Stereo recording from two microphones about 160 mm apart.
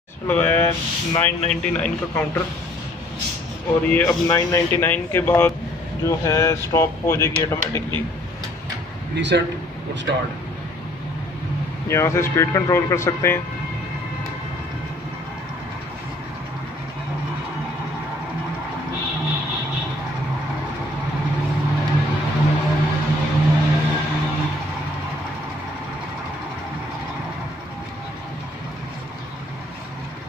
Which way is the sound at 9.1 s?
90° right.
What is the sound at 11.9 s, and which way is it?
Speech, 15° left (ahead or behind).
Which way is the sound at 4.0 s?
20° left (ahead or behind).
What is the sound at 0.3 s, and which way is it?
Speech, 10° left (ahead or behind).